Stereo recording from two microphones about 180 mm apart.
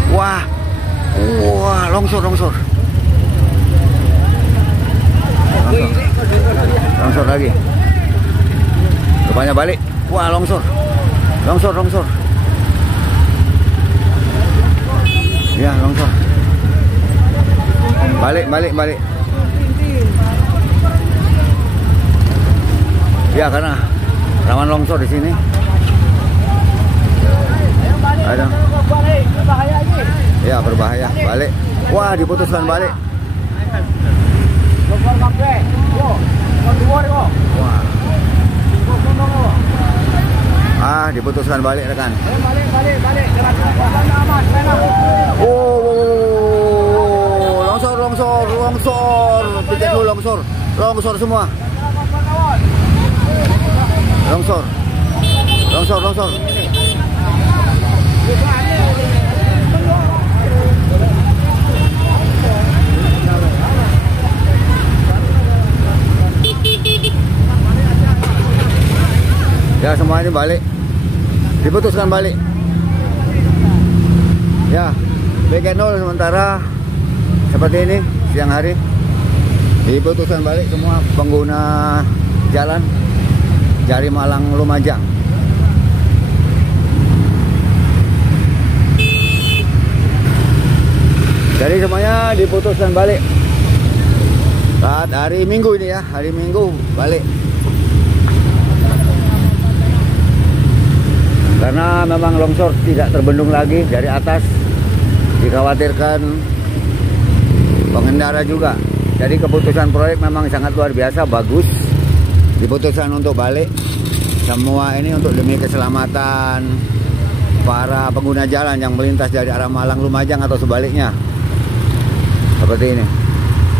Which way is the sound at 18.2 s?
10° right (ahead or behind).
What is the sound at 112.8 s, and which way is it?
Speech, 35° right (ahead or behind).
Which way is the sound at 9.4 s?
5° right (ahead or behind).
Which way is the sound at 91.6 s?
5° right (ahead or behind).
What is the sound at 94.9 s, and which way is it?
Speech, 30° right (ahead or behind).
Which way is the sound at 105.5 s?
10° right (ahead or behind).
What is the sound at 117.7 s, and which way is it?
Speech, 30° right (ahead or behind).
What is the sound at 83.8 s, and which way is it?
Speech, 20° right (ahead or behind).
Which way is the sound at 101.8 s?
Centre (ahead or behind).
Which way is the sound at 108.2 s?
20° right (ahead or behind).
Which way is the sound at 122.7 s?
20° right (ahead or behind).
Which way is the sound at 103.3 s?
Centre (ahead or behind).